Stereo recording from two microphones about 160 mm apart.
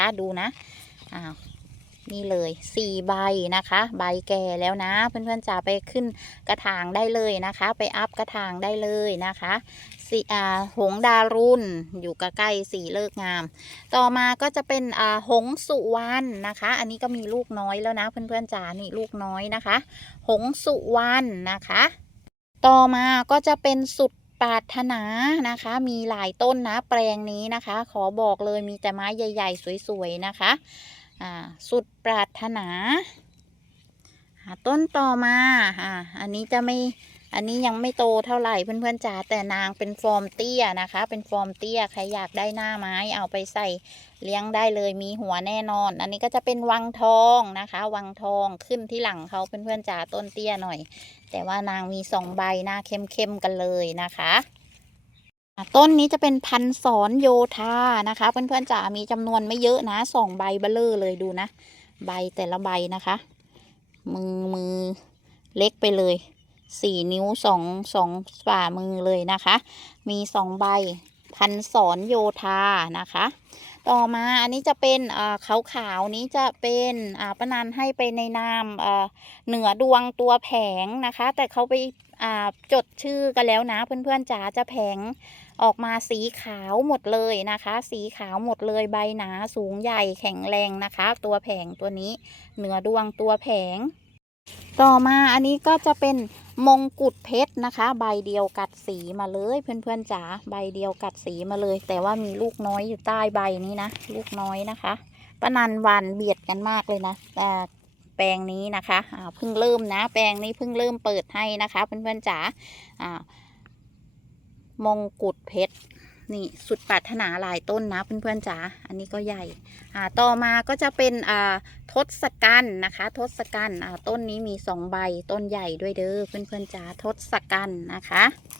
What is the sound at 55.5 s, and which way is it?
Speech, centre (ahead or behind).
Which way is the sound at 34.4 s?
10° right (ahead or behind).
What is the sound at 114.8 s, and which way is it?
Speech, 5° right (ahead or behind).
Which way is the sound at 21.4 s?
15° left (ahead or behind).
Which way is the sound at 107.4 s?
20° right (ahead or behind).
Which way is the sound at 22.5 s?
5° right (ahead or behind).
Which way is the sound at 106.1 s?
25° right (ahead or behind).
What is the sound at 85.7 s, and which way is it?
A woman's voice, 10° left (ahead or behind).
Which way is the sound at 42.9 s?
5° left (ahead or behind).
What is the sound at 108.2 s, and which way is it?
Speech, centre (ahead or behind).